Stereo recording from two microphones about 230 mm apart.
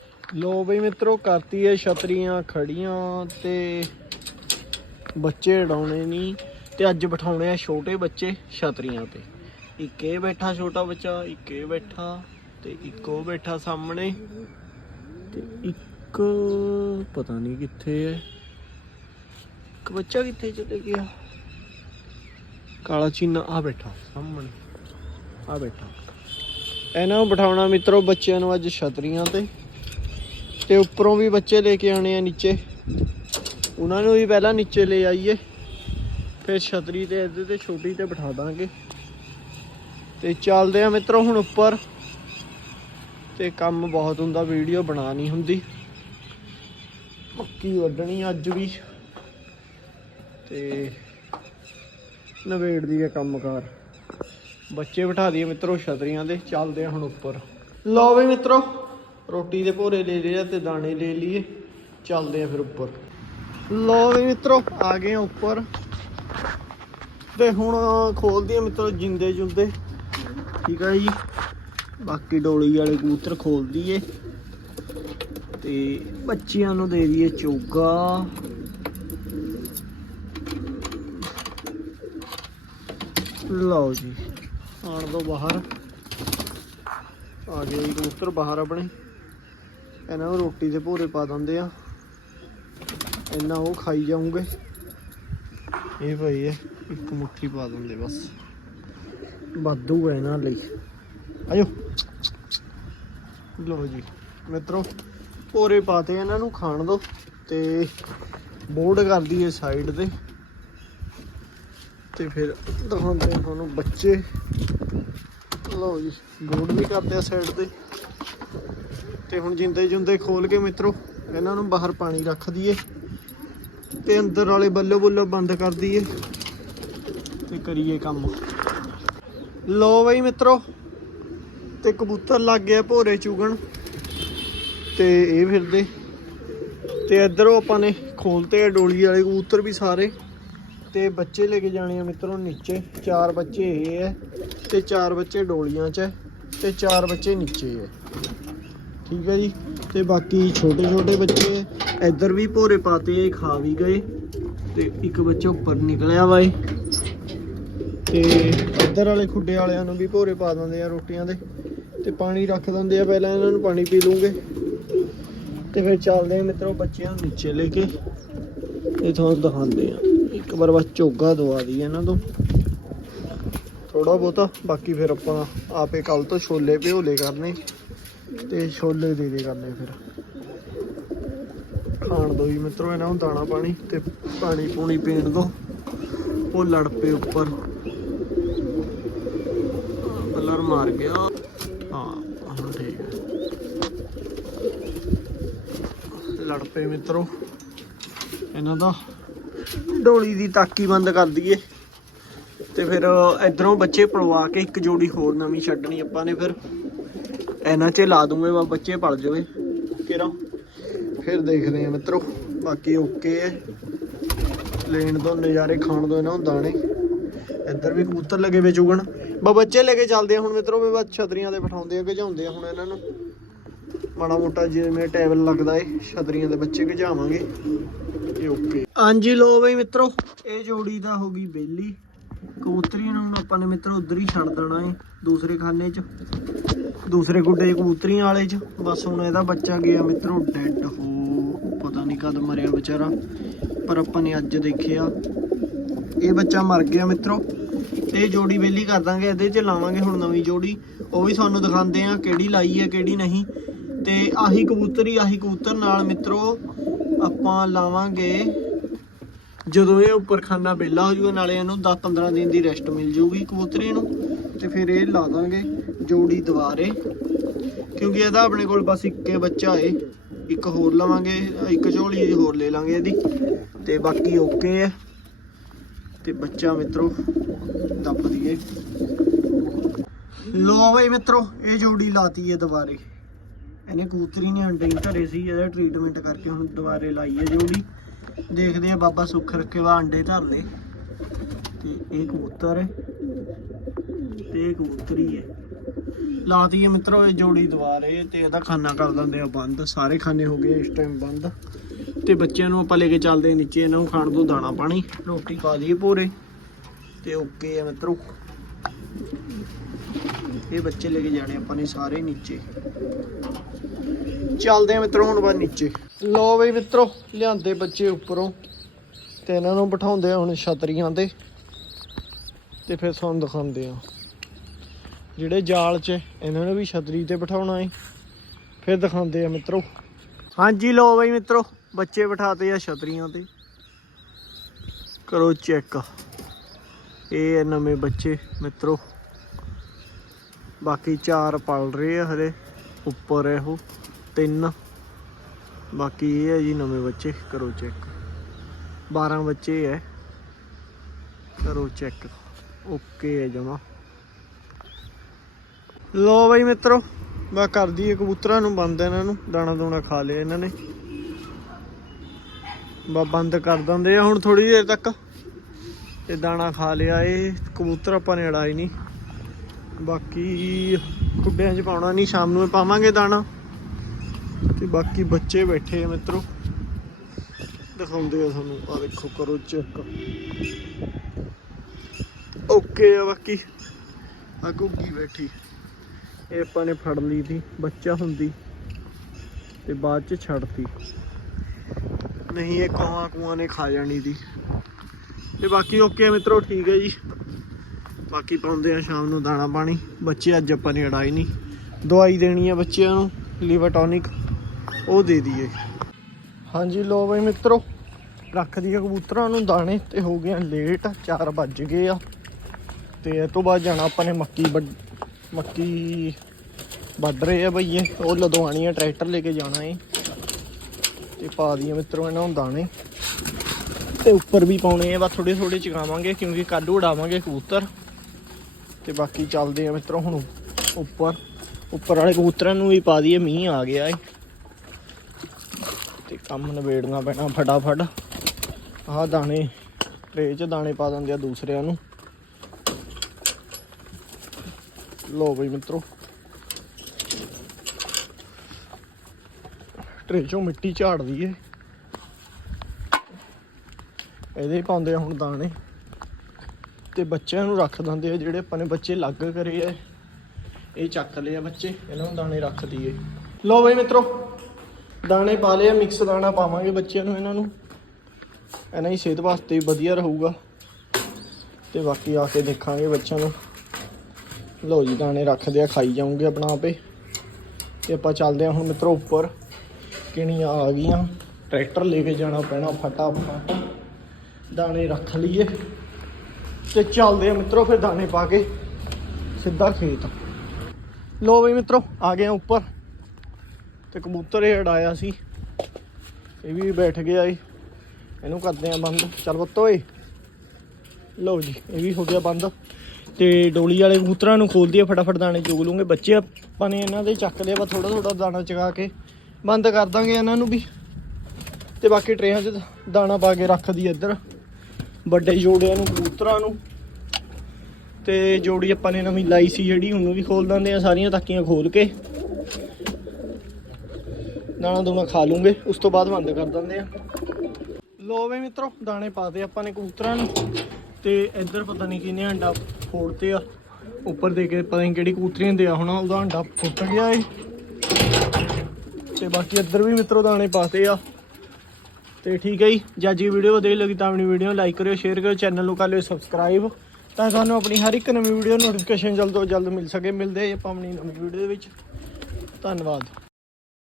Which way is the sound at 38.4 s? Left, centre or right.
Right.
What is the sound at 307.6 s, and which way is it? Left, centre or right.
Speech, centre.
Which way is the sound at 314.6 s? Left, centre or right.
Centre.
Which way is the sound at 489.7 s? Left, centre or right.
Centre.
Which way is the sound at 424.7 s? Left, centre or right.
Centre.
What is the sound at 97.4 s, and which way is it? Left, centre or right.
Speech, centre.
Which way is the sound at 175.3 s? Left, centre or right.
Centre.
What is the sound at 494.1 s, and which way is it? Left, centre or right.
Speech, centre.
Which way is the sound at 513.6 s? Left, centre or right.
Centre.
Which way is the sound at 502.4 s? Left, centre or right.
Centre.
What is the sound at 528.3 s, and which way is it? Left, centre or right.
Speech, centre.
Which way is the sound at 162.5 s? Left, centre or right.
Right.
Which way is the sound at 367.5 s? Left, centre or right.
Centre.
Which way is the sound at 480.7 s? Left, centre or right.
Left.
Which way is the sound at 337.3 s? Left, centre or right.
Centre.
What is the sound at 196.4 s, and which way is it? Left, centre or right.
Speech, centre.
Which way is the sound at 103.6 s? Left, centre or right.
Centre.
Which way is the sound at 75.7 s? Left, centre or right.
Centre.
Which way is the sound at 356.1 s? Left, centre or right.
Centre.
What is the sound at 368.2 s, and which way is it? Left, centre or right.
Speech, centre.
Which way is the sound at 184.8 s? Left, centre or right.
Centre.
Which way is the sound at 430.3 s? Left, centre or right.
Centre.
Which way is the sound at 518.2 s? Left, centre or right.
Centre.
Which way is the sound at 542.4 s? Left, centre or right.
Centre.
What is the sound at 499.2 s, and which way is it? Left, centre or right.
Speech, centre.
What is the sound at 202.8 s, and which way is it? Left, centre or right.
A man's voice, centre.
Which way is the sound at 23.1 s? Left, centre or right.
Centre.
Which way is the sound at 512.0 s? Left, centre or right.
Centre.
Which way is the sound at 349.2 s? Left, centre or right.
Centre.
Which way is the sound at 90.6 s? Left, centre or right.
Centre.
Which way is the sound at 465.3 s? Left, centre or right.
Left.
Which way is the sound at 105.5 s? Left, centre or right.
Centre.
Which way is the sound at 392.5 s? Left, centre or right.
Centre.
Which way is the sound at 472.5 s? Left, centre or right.
Right.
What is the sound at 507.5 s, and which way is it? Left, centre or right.
Speech, centre.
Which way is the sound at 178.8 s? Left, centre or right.
Centre.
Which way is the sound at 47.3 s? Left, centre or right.
Centre.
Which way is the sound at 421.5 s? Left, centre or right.
Centre.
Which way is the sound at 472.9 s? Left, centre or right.
Centre.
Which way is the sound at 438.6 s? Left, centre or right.
Centre.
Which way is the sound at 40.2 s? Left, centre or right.
Centre.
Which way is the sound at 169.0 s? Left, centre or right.
Right.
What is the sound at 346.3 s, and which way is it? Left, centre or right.
Speech, centre.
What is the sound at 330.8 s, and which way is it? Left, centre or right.
Speech, centre.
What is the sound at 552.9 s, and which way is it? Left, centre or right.
Speech, right.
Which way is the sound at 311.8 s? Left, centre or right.
Centre.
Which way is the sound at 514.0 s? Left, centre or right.
Centre.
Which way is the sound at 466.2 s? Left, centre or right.
Centre.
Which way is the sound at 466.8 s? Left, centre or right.
Left.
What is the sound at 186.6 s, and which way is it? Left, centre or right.
A man's voice, centre.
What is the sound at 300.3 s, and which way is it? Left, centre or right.
Speech, left.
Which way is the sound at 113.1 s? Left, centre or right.
Centre.